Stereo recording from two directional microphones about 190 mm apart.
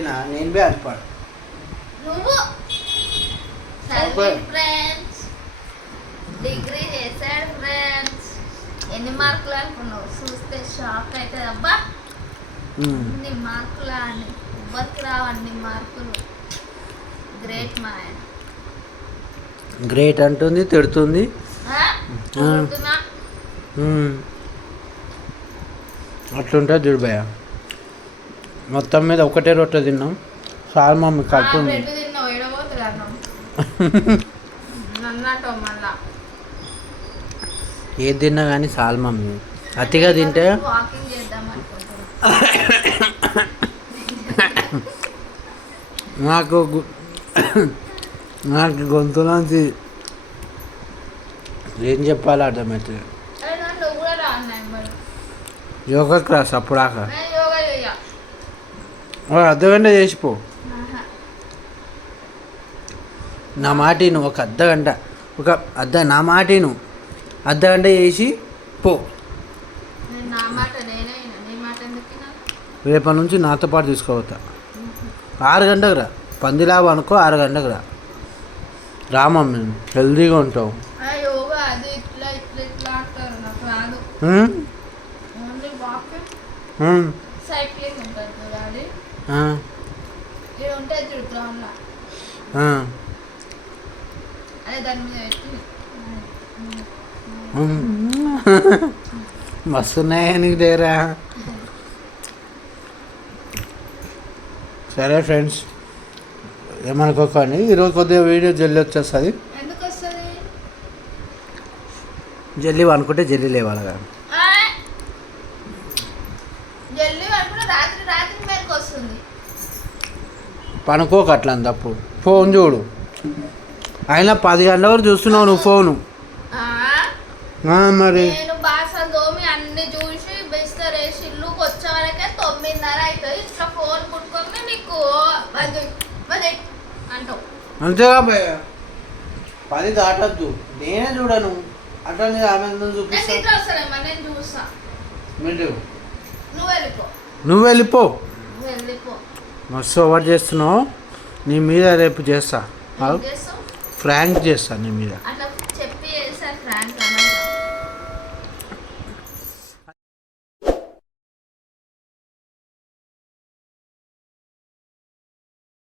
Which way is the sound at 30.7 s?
15° right (ahead or behind).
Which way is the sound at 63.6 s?
Centre (ahead or behind).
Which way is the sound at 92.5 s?
5° left (ahead or behind).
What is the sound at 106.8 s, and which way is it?
A man's voice, 10° right (ahead or behind).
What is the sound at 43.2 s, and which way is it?
Cough, 30° left (ahead or behind).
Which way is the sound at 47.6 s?
55° left (ahead or behind).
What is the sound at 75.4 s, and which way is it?
A man's voice, 15° left (ahead or behind).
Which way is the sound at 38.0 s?
5° right (ahead or behind).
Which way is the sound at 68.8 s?
30° left (ahead or behind).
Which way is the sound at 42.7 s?
55° left (ahead or behind).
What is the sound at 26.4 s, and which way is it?
Speech, 5° left (ahead or behind).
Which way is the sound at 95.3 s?
15° left (ahead or behind).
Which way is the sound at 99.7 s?
10° left (ahead or behind).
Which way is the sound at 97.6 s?
5° left (ahead or behind).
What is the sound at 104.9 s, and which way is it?
Speech, 10° right (ahead or behind).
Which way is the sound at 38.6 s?
15° left (ahead or behind).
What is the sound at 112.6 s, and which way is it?
Speech, 10° left (ahead or behind).